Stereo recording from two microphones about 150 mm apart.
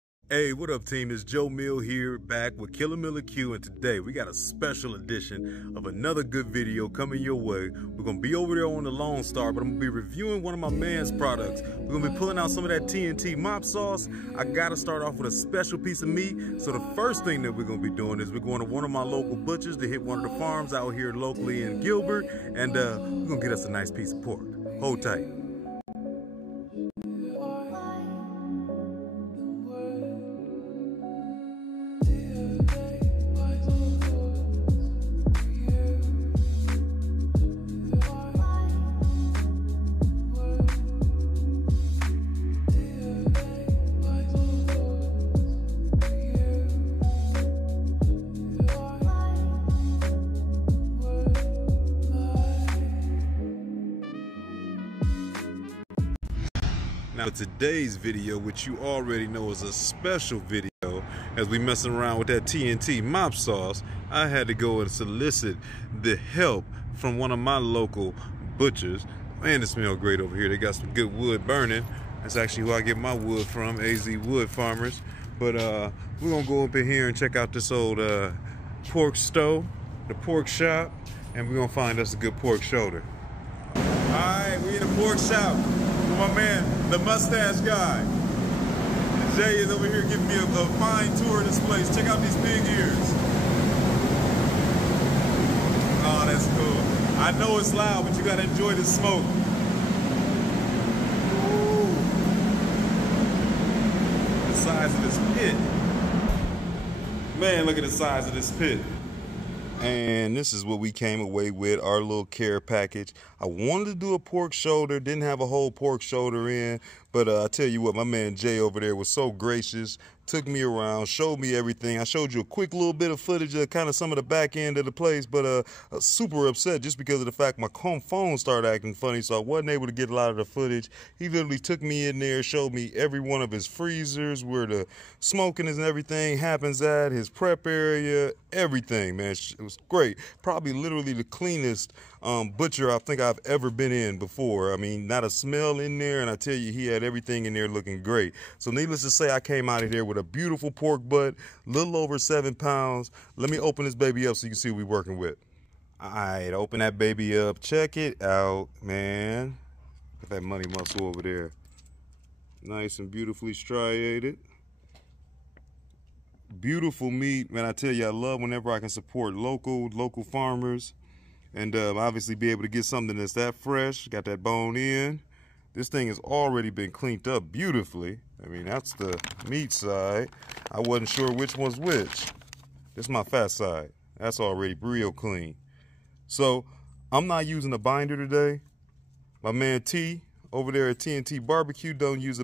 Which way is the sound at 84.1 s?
10° left (ahead or behind).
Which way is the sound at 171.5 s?
5° left (ahead or behind).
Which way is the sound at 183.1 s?
5° left (ahead or behind).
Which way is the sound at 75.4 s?
20° left (ahead or behind).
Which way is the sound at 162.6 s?
10° right (ahead or behind).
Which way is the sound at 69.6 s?
15° right (ahead or behind).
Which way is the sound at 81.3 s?
10° left (ahead or behind).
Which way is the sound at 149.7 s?
5° left (ahead or behind).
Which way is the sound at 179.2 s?
5° left (ahead or behind).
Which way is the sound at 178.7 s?
10° right (ahead or behind).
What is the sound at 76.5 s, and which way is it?
Speech, 20° left (ahead or behind).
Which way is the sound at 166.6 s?
10° right (ahead or behind).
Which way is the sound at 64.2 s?
5° left (ahead or behind).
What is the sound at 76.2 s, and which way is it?
Speech, 5° left (ahead or behind).